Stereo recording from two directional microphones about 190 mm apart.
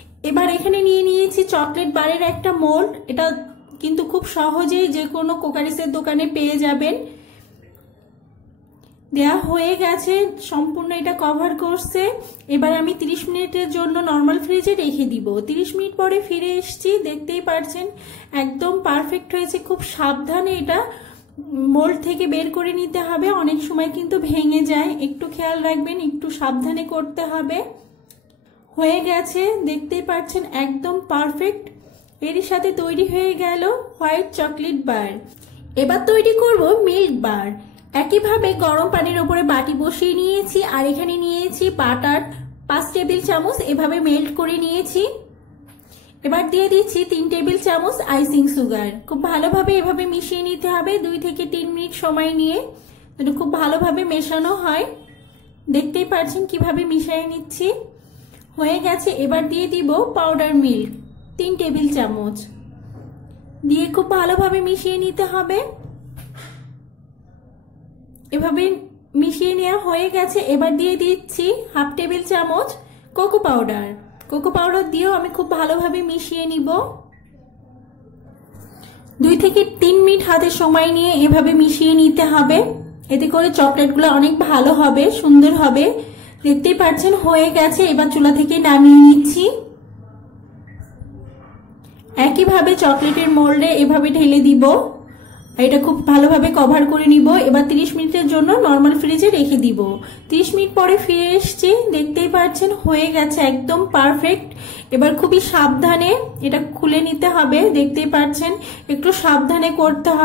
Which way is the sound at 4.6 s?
40° left (ahead or behind).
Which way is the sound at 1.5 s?
35° left (ahead or behind).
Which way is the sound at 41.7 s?
45° left (ahead or behind).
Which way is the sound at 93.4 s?
40° left (ahead or behind).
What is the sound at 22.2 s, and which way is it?
A woman's voice, 35° left (ahead or behind).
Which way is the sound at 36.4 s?
45° left (ahead or behind).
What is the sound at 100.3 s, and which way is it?
A woman's voice, 35° left (ahead or behind).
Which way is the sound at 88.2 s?
40° left (ahead or behind).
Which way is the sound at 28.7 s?
35° left (ahead or behind).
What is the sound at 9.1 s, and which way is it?
A woman's voice, 40° left (ahead or behind).